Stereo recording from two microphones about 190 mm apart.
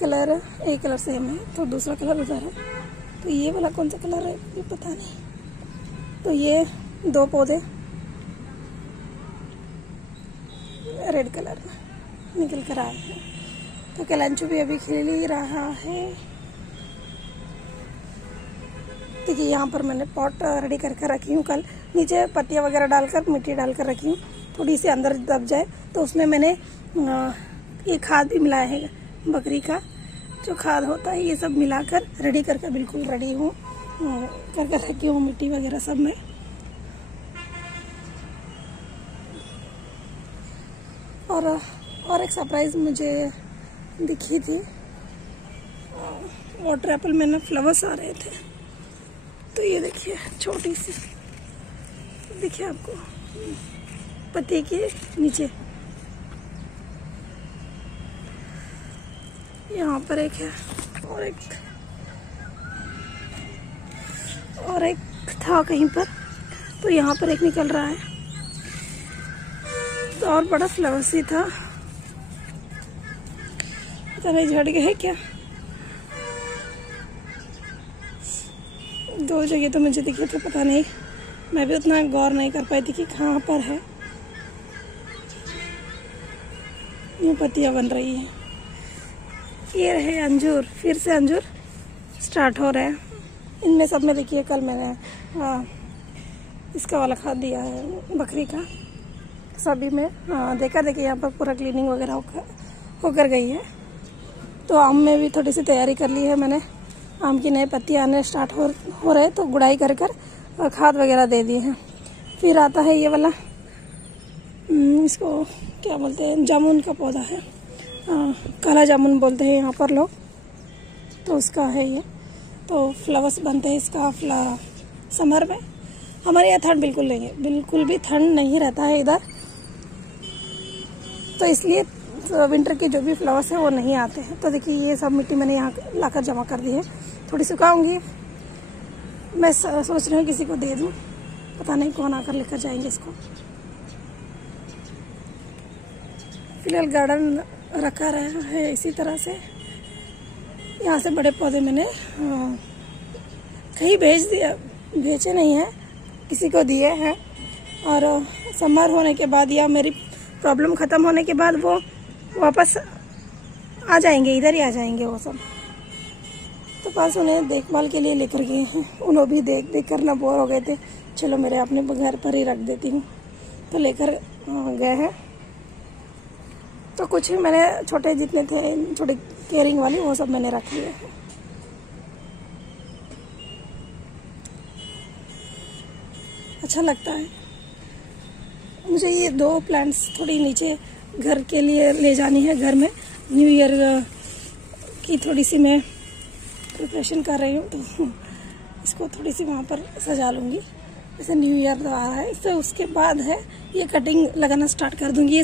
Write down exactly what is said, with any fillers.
Colour एक colour same है तो दूसरा कलर उधर है, तो ये वाला कौन सा कलर है ये पता नहीं। तो ये दो पौधे रेड कलर में निकल कर आए हैं। तो कैलांचो भी अभी खिल ही रहा है। देखिए यहाँ पर मैंने पॉट रेडी करके रखी हूँ, कल नीचे पत्तियाँ वगैरह डालकर मिट्टी डालकर रखी हूँ, थोड़ी सी अंदर दब जाए। तो उसमें मैंने ये खाद भी मिलाया है, बकरी का जो खाद होता है, ये सब मिलाकर रेडी करके बिल्कुल रेडी हूँ करके रखी हूँ मिट्टी वगैरह सब में। और और एक सरप्राइज मुझे दिखी थी, वाटर एप्पल में ना फ्लावर्स आ रहे थे, तो ये देखिए छोटी सी देखिए आपको पत्ती के नीचे यहाँ पर एक है और एक और एक था कहीं पर, तो यहाँ पर एक निकल रहा है। तो और बड़ा फ्लावर्स ही था, पता नहीं झड़ गए क्या। दो जगह तो मुझे दिखे थे, पता नहीं, मैं भी उतना गौर नहीं कर पाई थी कि कहाँ पर है। यूँ पत्तियाँ बन रही हैं। ये रहे अंजूर, फिर से अंजूर स्टार्ट हो रहे हैं। इनमें सब में देखिए कल मैंने आ, इसका वाला खाद दिया है बकरी का। सभी में आ, देखा देखिए यहाँ पर पूरा क्लीनिंग वगैरह होकर होकर गई है। तो आम में भी थोड़ी सी तैयारी कर ली है मैंने, आम की नई पत्तियाँ आने स्टार्ट हो हो रहे, तो गुड़ाई कर कर खाद वगैरह दे दी है। फिर आता है ये वाला, इसको क्या बोलते हैं, जामुन का पौधा है, आ, काला जामुन बोलते हैं यहाँ पर लोग, तो उसका है ये। तो फ्लावर्स बनते हैं इसका फ्ला समर में। हमारे यहाँ ठंड बिल्कुल नहीं है, बिल्कुल भी ठंड नहीं रहता है इधर, तो इसलिए तो विंटर के जो भी फ्लावर्स हैं वो नहीं आते हैं। तो देखिए ये सब मिट्टी मैंने यहाँ लाकर जमा कर दी है, थोड़ी सुखाऊंगी। मैं सोच रही हूँ किसी को दे दूँ, पता नहीं कौन आकर लेकर जाएंगे इसको। फिलहाल गार्डन रखा रहा है इसी तरह से। यहाँ से बड़े पौधे मैंने कहीं भेज दिया, भेजे नहीं हैं, किसी को दिए हैं। और समर होने के बाद या मेरी प्रॉब्लम ख़त्म होने के बाद वो वापस आ जाएंगे, इधर ही आ जाएंगे वो सब। तो पास उन्हें देखभाल के लिए लेकर गए हैं, उन्होंने भी देख देख कर ना बोर हो गए थे, चलो मेरे अपने घर पर ही रख देती हूँ, तो लेकर गए हैं। तो कुछ ही मैंने छोटे जितने थे, छोटे केयरिंग वाली, वो सब मैंने रख लिए हैं। अच्छा लगता है मुझे। ये दो प्लांट्स थोड़ी नीचे घर के लिए ले जानी है, घर में न्यू ईयर की थोड़ी सी मैं प्रिपरेशन कर रही हूँ, तो इसको थोड़ी सी वहाँ पर सजा लूँगी। जैसे न्यू ईयर आ रहा है, इससे उसके बाद है ये कटिंग लगाना स्टार्ट कर दूँगी।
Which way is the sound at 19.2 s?
20° right (ahead or behind).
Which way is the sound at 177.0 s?
5° right (ahead or behind).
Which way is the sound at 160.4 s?
15° right (ahead or behind).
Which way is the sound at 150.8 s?
20° right (ahead or behind).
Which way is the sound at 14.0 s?
15° right (ahead or behind).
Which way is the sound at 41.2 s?
20° right (ahead or behind).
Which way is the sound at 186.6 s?
30° right (ahead or behind).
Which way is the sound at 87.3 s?
30° right (ahead or behind).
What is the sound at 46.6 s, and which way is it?
Speech, 35° right (ahead or behind).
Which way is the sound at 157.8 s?
25° right (ahead or behind).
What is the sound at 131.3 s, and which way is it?
Speech, 15° right (ahead or behind).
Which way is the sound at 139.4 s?
20° right (ahead or behind).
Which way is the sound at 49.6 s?
30° right (ahead or behind).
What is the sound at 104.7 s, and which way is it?
A woman's voice, 20° right (ahead or behind).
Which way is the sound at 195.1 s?
35° right (ahead or behind).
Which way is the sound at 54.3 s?
5° right (ahead or behind).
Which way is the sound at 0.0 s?
20° right (ahead or behind).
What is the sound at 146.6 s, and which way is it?
A woman's voice, 10° right (ahead or behind).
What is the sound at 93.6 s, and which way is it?
Speech, 20° right (ahead or behind).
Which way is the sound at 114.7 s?
20° right (ahead or behind).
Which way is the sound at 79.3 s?
35° right (ahead or behind).